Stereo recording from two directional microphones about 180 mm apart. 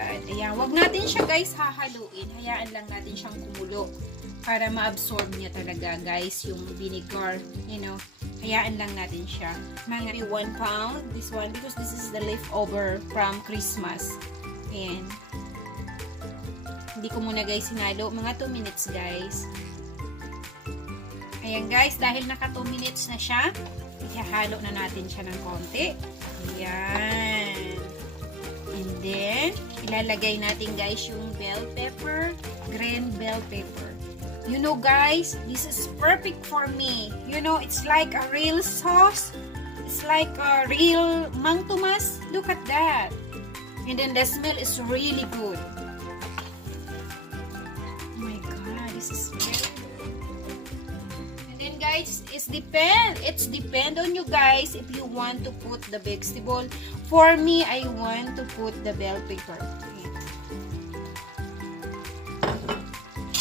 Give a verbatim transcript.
Ayan, wag natin siya guys hahaluin. Hayaan lang natin siyang kumulo para ma-absorb niya talaga guys yung vinegar, you know. Hayaan lang natin siya. Mga one pound, this one, because this is the leftover from Christmas. Ayan. Hindi ko muna guys sinalo. Mga two minutes guys. Ayan guys, dahil naka two minutes na siya, ihahalo na natin siya ng konti. Ayan. And then, ilalagay natin guys yung bell pepper, green bell pepper. You know guys, this is perfect for me. You know, it's like a real sauce. It's like a real Mang Tomas. Look at that. And then the smell is really good. Oh my god, this is very good. And then guys, it's depend. It's depend on you guys if you want to put the vegetable. For me, I want to put the bell pepper.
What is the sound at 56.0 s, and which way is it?
A woman's voice, 35° left (ahead or behind).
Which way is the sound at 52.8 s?
30° left (ahead or behind).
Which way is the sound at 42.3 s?
40° left (ahead or behind).